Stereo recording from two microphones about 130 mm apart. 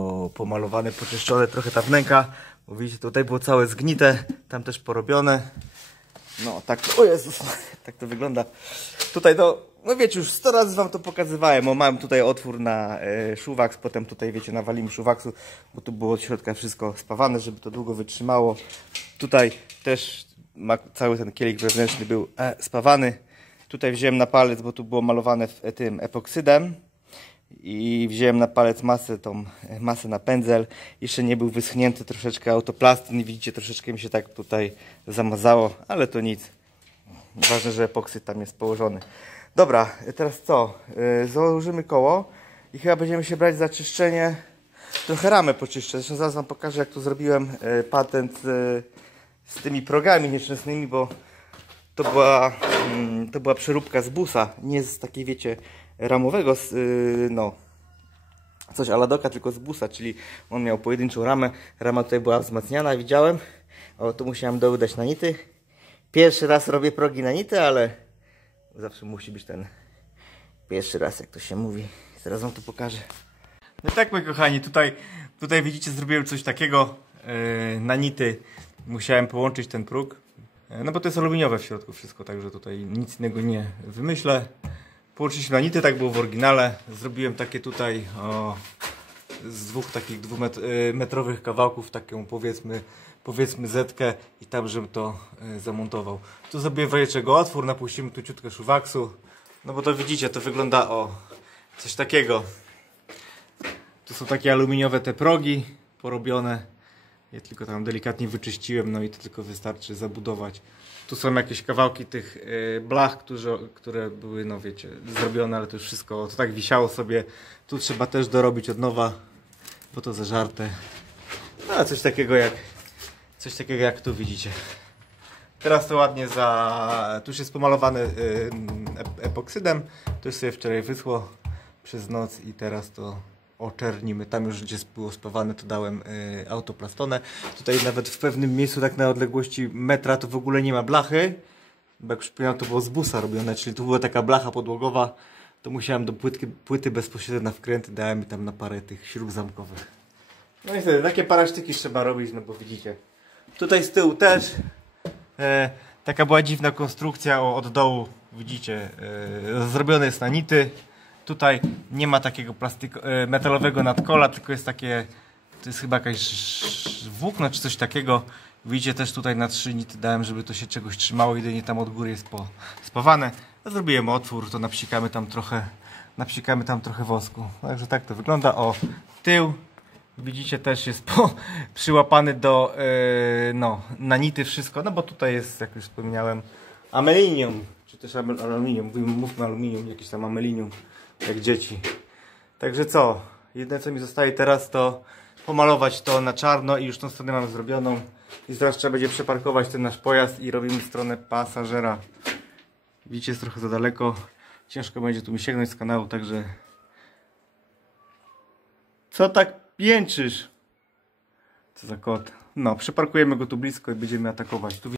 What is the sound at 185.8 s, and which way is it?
Speech, 30° left (ahead or behind).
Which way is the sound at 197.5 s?
40° left (ahead or behind).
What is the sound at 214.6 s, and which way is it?
Speech, 10° left (ahead or behind).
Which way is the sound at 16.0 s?
10° right (ahead or behind).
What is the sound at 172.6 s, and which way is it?
Speech, 5° left (ahead or behind).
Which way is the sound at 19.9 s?
Centre (ahead or behind).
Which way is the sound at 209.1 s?
10° right (ahead or behind).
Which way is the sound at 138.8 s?
20° left (ahead or behind).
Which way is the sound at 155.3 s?
10° right (ahead or behind).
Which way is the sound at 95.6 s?
5° left (ahead or behind).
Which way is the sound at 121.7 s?
20° right (ahead or behind).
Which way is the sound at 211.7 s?
15° left (ahead or behind).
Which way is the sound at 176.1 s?
25° left (ahead or behind).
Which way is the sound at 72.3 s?
5° left (ahead or behind).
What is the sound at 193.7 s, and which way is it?
Speech, 35° left (ahead or behind).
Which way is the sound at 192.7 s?
20° left (ahead or behind).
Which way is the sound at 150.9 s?
40° right (ahead or behind).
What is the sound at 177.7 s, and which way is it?
Speech, 20° left (ahead or behind).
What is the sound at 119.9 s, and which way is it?
Speech, 5° right (ahead or behind).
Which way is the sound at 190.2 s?
15° left (ahead or behind).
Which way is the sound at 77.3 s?
10° right (ahead or behind).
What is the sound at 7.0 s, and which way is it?
Speech, 25° right (ahead or behind).